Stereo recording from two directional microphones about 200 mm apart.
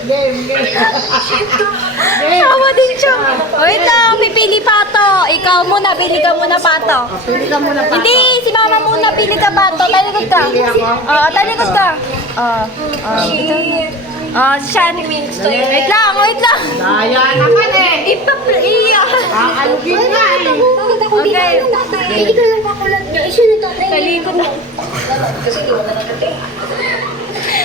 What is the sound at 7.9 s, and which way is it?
A child's voice, 30° left (ahead or behind).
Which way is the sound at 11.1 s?
10° left (ahead or behind).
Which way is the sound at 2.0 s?
15° left (ahead or behind).